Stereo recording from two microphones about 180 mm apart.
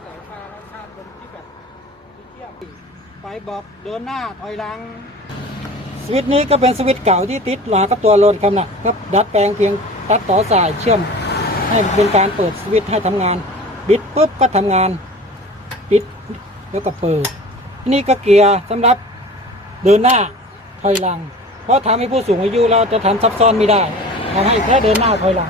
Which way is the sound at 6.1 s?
35° right (ahead or behind).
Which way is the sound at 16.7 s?
40° right (ahead or behind).